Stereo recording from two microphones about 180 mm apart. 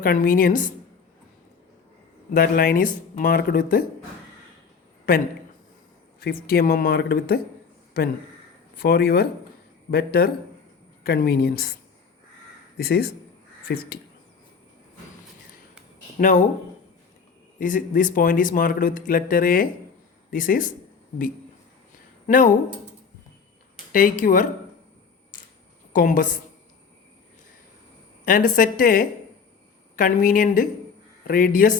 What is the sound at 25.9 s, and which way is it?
Speech, 50° left (ahead or behind).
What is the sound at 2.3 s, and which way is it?
Speech, 55° left (ahead or behind).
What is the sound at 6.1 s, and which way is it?
Speech, 55° left (ahead or behind).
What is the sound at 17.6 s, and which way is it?
A man's voice, 45° left (ahead or behind).